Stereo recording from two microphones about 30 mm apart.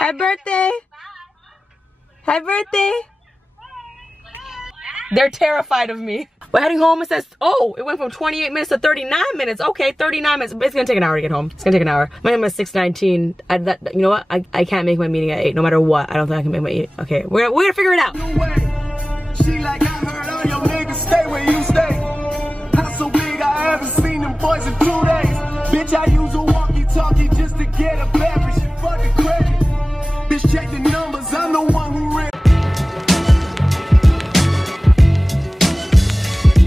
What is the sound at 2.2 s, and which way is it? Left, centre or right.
Speech, left.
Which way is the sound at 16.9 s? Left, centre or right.
Centre.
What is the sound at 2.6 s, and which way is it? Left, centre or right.
Speech, left.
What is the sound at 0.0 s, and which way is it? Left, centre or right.
Speech, left.